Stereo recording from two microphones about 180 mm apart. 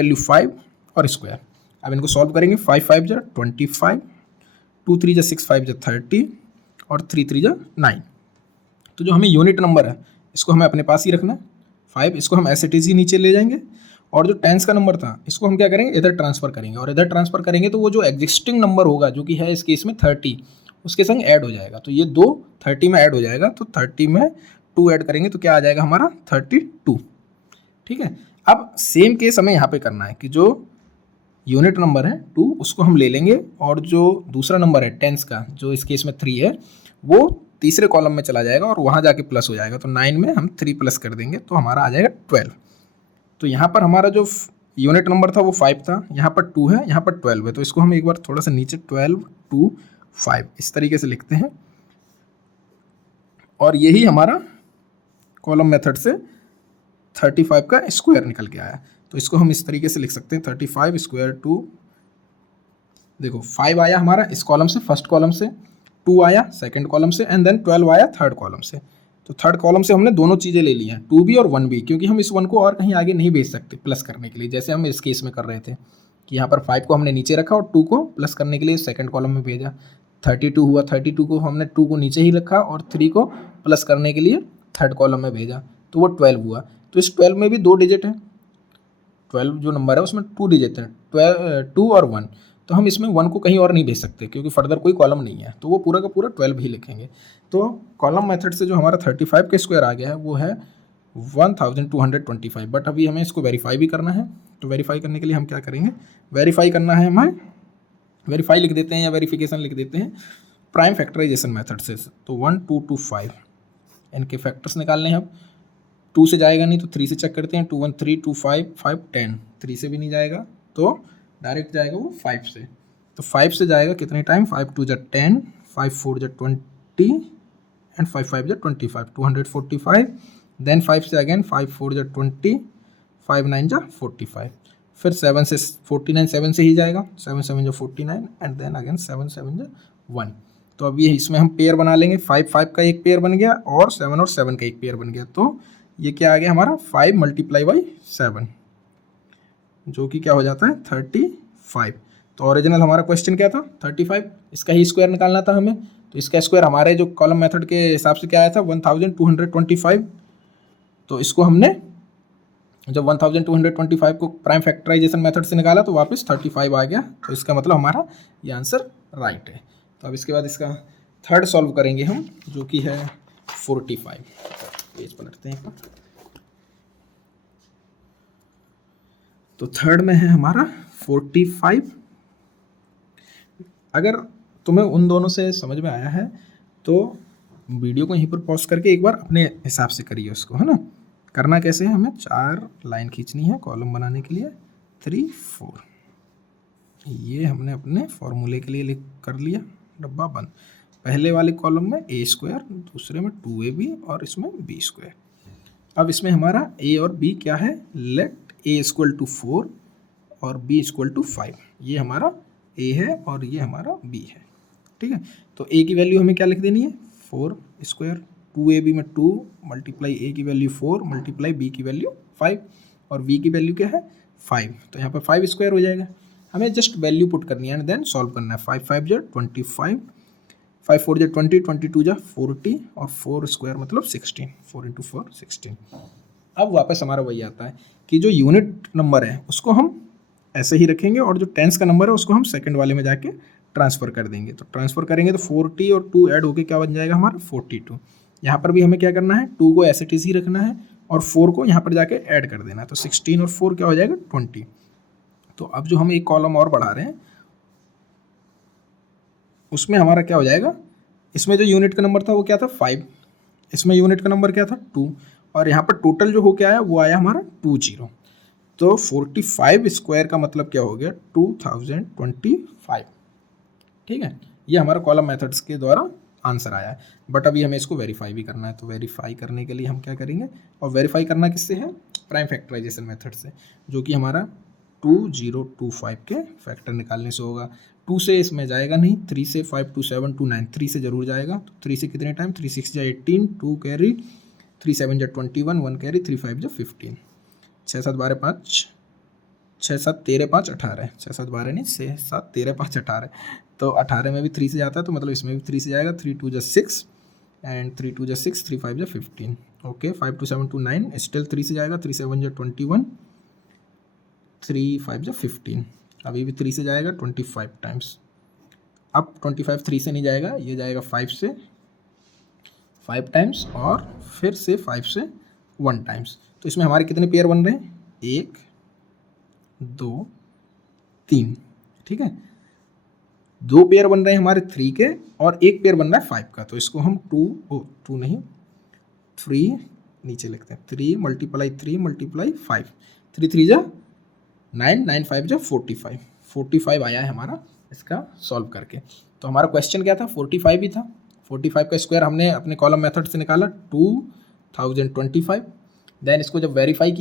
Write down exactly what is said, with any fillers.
Value five और square. अब इनको सॉल्व करेंगे, फाइव फाइव जा ट्वेंटी फाइव, टू थ्री जा सिक्स फाइव जा थर्टी और थ्री थ्री जा नाइन। तो जो हमें यूनिट नंबर है इसको हमें अपने पास ही रखना है, फाइव, इसको हम एस इट इज ही नीचे ले जाएंगे और जो टेंस का नंबर था इसको हम क्या करेंगे, इधर ट्रांसफ़र करेंगे और इधर ट्रांसफ़र करेंगे तो वो जो एग्जिस्टिंग नंबर होगा जो कि है इस केस में थर्टी, उसके संग ऐड हो जाएगा। तो ये दो थर्टी में ऐड हो जाएगा, तो थर्टी में टू ऐड करेंगे तो क्या आ जाएगा हमारा थर्टी टू। ठीक है, अब सेम केस हमें यहाँ पे करना है कि जो यूनिट नंबर है टू उसको हम ले लेंगे और जो दूसरा नंबर है टेंस का जो इस केस में थ्री है वो तीसरे कॉलम में चला जाएगा और वहाँ जाके प्लस हो जाएगा। तो नाइन में हम थ्री प्लस कर देंगे तो हमारा आ जाएगा ट्वेल्व। तो यहाँ पर हमारा जो यूनिट नंबर था वो फाइव था, यहाँ पर टू है, यहाँ पर ट्वेल्व है। तो इसको हम एक बार थोड़ा सा नीचे ट्वेल्व टू फाइव इस तरीके से लिखते हैं और यही हमारा कॉलम मेथड से थर्टी फाइव का स्क्वायर निकल के आया। तो इसको हम इस तरीके से लिख सकते हैं, थर्टी फाइव स्क्वायर टू, देखो फाइव आया हमारा इस कॉलम से, फर्स्ट कॉलम से, टू आया सेकंड कॉलम से एंड देन ट्वेल्व आया थर्ड कॉलम से। तो थर्ड कॉलम से हमने दोनों चीज़ें ले ली हैं, टू भी और वन भी, क्योंकि हम इस वन को और कहीं आगे नहीं भेज सकते प्लस करने के लिए, जैसे हम इस केस में कर रहे थे कि यहाँ पर फाइव को हमने नीचे रखा और टू को प्लस करने के लिए सेकंड कॉलम में भेजा। थर्टी टू हुआ, थर्टी टू को हमने टू को नीचे ही रखा और थ्री को प्लस करने के लिए थर्ड कॉलम में भेजा, तो वो ट्वेल्व हुआ। तो इस ट्वेल्व में भी दो डिजिट हैं, ट्वेल्व जो नंबर है उसमें टू डिजिट है, ट्वेल्व टू और वन। तो हम इसमें वन को कहीं और नहीं भेज सकते क्योंकि फर्दर कोई कॉलम नहीं है, तो वो पूरा का पूरा ट्वेल्व ही लिखेंगे। तो कॉलम मेथड से जो हमारा थर्टी फाइव का स्क्वायर आ गया है वो है one thousand two hundred twenty five. But अभी हमें इसको वेरीफाई भी करना है, तो वेरीफाई करने के लिए हम क्या करेंगे, वेरीफाई करना है हमें, वेरीफाई लिख देते हैं या वेरिफिकेशन लिख देते हैं प्राइम फैक्टराइजेशन मेथड से। तो वन टू टू फाइव इनके फैक्टर्स निकालने हैं। अब टू से जाएगा नहीं तो थ्री से चेक करते हैं, to one three, to five five ten, three से भी नहीं जाएगा तो डायरेक्ट जाएगा वो फाइव से। तो फाइव से जाएगा कितने टाइम, फाइव टू जा टेन, फाइव फोर जा ट्वेंटी एंड फाइव फाइव जा twenty five, two hundred forty five. Then five से अगेन फाइव फोर जा ट्वेंटी, फाइव नाइन जा फोर्टी फाइव, फिर सेवन से फोर्टी नाइन, सेवन से ही जाएगा, सेवन सेवन जा forty nine and then again seven seven जा वन। तो अब ये इसमें हम पेयर बना लेंगे, फाइव फाइव का एक पेयर बन गया और सेवन और सेवन का एक पेयर बन गया। तो ये क्या आ गया हमारा फाइव मल्टीप्लाई बाई सेवन, जो कि क्या हो जाता है थर्टी फाइव। तो ओरिजिनल हमारा क्वेश्चन क्या था थर्टी फाइव, इसका ही स्क्वायर निकालना था हमें। तो इसका स्क्वायर हमारे जो कॉलम मेथड के हिसाब से क्या आया था one thousand two hundred twenty five. तो इसको हमने जब one thousand two hundred twenty five को प्राइम फैक्टराइजेशन मेथड से निकाला तो वापस थर्टी फाइव आ गया। तो इसका मतलब हमारा ये आंसर राइट है। तो अब इसके बाद इसका थर्ड सॉल्व करेंगे हम, जो कि है फोर्टी फाइव। पेज पलटते हैं। तो थर्ड में है हमारा फोर्टी फाइव। अगर तुम्हें उन दोनों से समझ में आया है तो वीडियो को यहीं पर पॉज करके एक बार अपने हिसाब से करिए उसको, है ना। करना कैसे है, हमें चार लाइन खींचनी है कॉलम बनाने के लिए, थ्री फोर, ये हमने अपने फॉर्मूले के लिए लिख कर लिया, डब्बा बंद। पहले वाले कॉलम में ए स्क्वायर, दूसरे में टू ए बी और इसमें बी स्क्वायर। अब इसमें हमारा ए और बी क्या है, late A equal to four और बी इक्वल टू फाइव। ये हमारा ए है और ये हमारा बी है, ठीक है। तो ए की वैल्यू हमें क्या लिख देनी है, four square, to A B में टू मल्टीप्लाई ए की वैल्यू फोर मल्टीप्लाई बी की वैल्यू फाइव और बी की वैल्यू क्या है फाइव। तो यहाँ पर फाइव स्क्वायर हो जाएगा। हमें जस्ट वैल्यू पुट करनी है एंड देन सॉल्व करना है। फाइव फाइव जो ट्वेंटी फाइव, फाइव फोर जो ट्वेंटी, ट्वेंटी टू जो फोर्टी और फोर स्क्वायर मतलब sixteen, four into four sixteen. अब वापस हमारा वही आता है कि जो यूनिट नंबर है उसको हम ऐसे ही रखेंगे और जो टेंस का नंबर है उसको हम सेकंड वाले में जाके ट्रांसफ़र कर देंगे। तो ट्रांसफ़र करेंगे तो फोर्टी और टू ऐड होके क्या बन जाएगा हमारा फोर्टी टू। यहाँ पर भी हमें क्या करना है, टू को ऐसे टीज ही रखना है और फोर को यहाँ पर जाके ऐड कर देना है। तो सिक्सटीन और फोर क्या हो जाएगा ट्वेंटी। तो अब जो हम एक कॉलम और बढ़ा रहे हैं उसमें हमारा क्या हो जाएगा, इसमें जो यूनिट का नंबर था वो क्या था फाइव, इसमें यूनिट का नंबर क्या था टू और यहाँ पर टोटल जो हो के आया वो आया हमारा टू जीरो। तो फोर्टी फाइव स्क्वायर का मतलब क्या हो गया टू थाउजेंड ट्वेंटी फाइव, ठीक है। ये हमारा कॉलम मेथड्स के द्वारा आंसर आया है। बट अभी हमें इसको वेरीफाई भी करना है। तो वेरीफाई करने के लिए हम क्या करेंगे, और वेरीफाई करना किससे है, प्राइम फैक्टराइजेशन मेथड से, जो कि हमारा टू जीरो टू फाइव के फैक्टर निकालने से होगा। टू से इसमें जाएगा नहीं, थ्री से five to seven to nine, three से जरूर जाएगा। तो थ्री से कितने टाइम, थ्री सिक्स जा eighteen, to carry, three seven जा twenty one, one carry, three five जा फिफ्टीन, छः सात बारह पाँच, छः सात तेरह पाँच अठारह, छः सात बारह नहीं छः सात तेरह पाँच अठारह। तो अठारह में भी थ्री से जाता है तो मतलब इसमें भी थ्री से जाएगा। थ्री टू जा सिक्स एंड थ्री टू जा सिक्स, थ्री फाइव जा fifteen, okay. Five to seven to nine, still three से जाएगा। थ्री सेवन जा ट्वेंटी वन, थ्री फाइव जा फिफ्टीन, अभी भी थ्री से जाएगा ट्वेंटी फाइव टाइम्स। अब ट्वेंटी फाइव थ्री से नहीं जाएगा, ये जाएगा फाइव से फाइव टाइम्स और फिर से फाइव से वन टाइम्स। तो इसमें हमारे कितने पेयर बन रहे हैं, एक दो तीन, ठीक है। दो पेयर बन रहे हैं हमारे थ्री के और एक पेयर बन रहा है फाइव का। तो इसको हम टू ओ टू नहीं थ्री नीचे लिखते हैं, three multiply three multiply five, three three जा नाइन, नाइन फाइव जा फोर्टी फाइव, फोर्टी फाइव आया है हमारा इसका सॉल्व करके। तो हमारा क्वेश्चन क्या था, फोर्टी फाइव ही था। फोर्टी फाइव का स्क्वायर हमने अपने कॉलम मेथड से निकाला two thousand twenty five. Then इसको जब वेरीफाई किया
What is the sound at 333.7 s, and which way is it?
Speech, 35° left (ahead or behind).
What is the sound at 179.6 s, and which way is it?
Speech, 50° left (ahead or behind).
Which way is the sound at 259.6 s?
45° left (ahead or behind).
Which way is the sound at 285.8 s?
35° left (ahead or behind).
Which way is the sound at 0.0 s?
50° left (ahead or behind).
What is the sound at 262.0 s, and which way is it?
Speech, 40° left (ahead or behind).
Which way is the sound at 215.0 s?
50° left (ahead or behind).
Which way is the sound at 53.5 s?
50° left (ahead or behind).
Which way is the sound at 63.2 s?
40° left (ahead or behind).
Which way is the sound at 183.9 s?
30° left (ahead or behind).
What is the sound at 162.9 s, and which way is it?
Speech, 30° left (ahead or behind).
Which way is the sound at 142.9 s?
40° left (ahead or behind).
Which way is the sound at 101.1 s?
35° left (ahead or behind).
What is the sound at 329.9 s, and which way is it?
Speech, 35° left (ahead or behind).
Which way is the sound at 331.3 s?
35° left (ahead or behind).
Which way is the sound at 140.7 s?
40° left (ahead or behind).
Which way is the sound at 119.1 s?
40° left (ahead or behind).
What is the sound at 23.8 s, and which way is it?
Speech, 50° left (ahead or behind).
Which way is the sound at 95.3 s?
25° left (ahead or behind).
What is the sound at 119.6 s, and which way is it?
Speech, 55° left (ahead or behind).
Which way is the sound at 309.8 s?
35° left (ahead or behind).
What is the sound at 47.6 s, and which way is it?
Speech, 55° left (ahead or behind).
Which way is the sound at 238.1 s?
40° left (ahead or behind).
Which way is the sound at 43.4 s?
45° left (ahead or behind).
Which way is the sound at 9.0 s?
40° left (ahead or behind).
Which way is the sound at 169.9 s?
45° left (ahead or behind).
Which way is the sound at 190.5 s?
55° left (ahead or behind).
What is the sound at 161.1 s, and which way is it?
Speech, 35° left (ahead or behind).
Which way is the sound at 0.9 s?
40° left (ahead or behind).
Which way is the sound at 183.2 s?
55° left (ahead or behind).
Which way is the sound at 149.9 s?
40° left (ahead or behind).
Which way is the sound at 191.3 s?
50° left (ahead or behind).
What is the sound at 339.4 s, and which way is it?
Speech, 40° left (ahead or behind).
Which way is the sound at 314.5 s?
35° left (ahead or behind).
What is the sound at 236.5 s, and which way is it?
Speech, 50° left (ahead or behind).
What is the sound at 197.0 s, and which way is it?
Speech, 50° left (ahead or behind).